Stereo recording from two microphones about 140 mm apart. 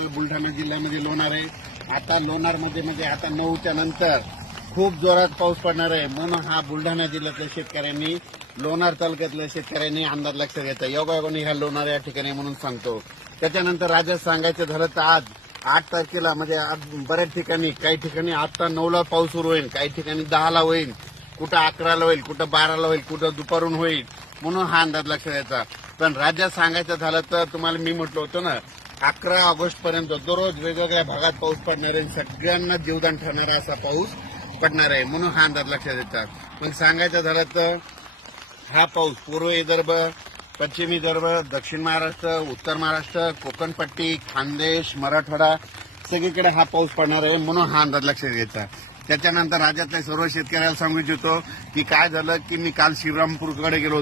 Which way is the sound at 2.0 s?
80° right.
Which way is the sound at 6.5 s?
50° right (ahead or behind).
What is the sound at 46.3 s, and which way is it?
Speech, 90° right.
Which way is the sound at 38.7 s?
55° left (ahead or behind).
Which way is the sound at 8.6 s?
45° right (ahead or behind).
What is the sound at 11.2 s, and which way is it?
A man's voice, 40° right (ahead or behind).